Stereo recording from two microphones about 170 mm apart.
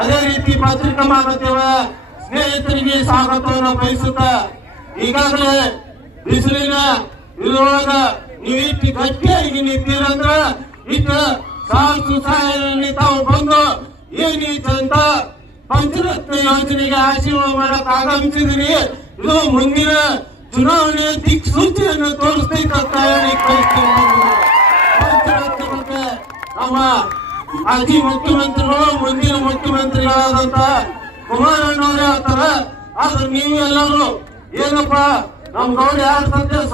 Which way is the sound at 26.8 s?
35° right (ahead or behind).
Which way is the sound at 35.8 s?
Centre (ahead or behind).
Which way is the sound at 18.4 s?
35° right (ahead or behind).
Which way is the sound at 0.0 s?
35° right (ahead or behind).